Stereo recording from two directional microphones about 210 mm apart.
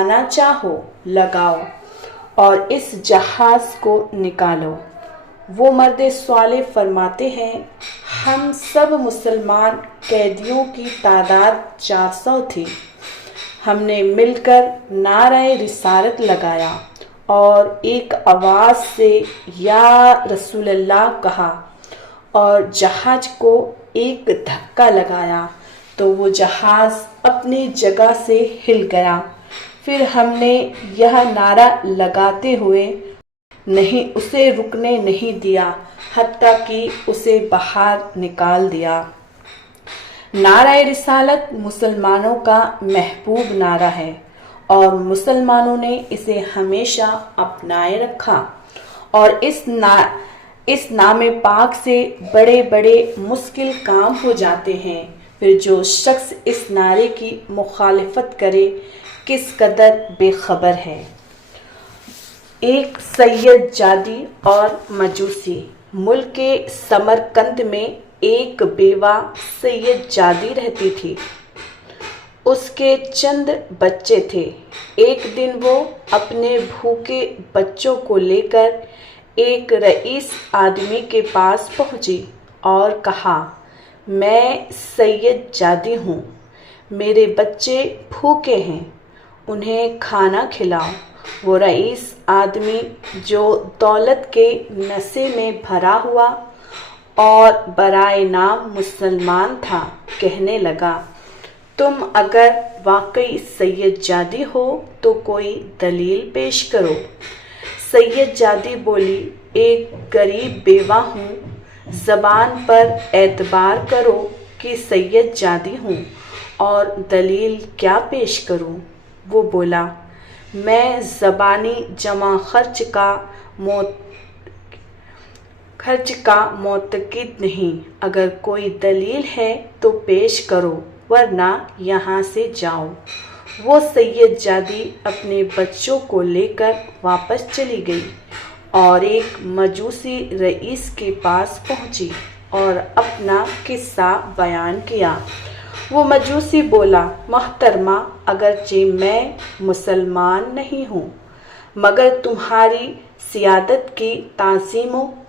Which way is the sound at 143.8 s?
10° left (ahead or behind).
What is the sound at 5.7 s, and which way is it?
A woman's voice, 20° left (ahead or behind).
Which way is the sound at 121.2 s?
5° left (ahead or behind).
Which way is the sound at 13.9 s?
25° left (ahead or behind).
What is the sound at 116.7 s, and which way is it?
A woman's voice, 5° left (ahead or behind).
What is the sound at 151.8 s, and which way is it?
Speech, 10° left (ahead or behind).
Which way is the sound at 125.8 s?
10° left (ahead or behind).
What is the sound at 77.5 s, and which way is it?
A woman's voice, 5° left (ahead or behind).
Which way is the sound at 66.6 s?
Centre (ahead or behind).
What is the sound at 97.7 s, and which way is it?
A woman's voice, 10° left (ahead or behind).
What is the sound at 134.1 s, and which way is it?
Speech, 5° left (ahead or behind).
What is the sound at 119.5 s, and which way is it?
Speech, 5° left (ahead or behind).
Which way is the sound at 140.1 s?
10° left (ahead or behind).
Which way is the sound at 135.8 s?
5° left (ahead or behind).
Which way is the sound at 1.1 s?
30° left (ahead or behind).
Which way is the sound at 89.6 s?
5° left (ahead or behind).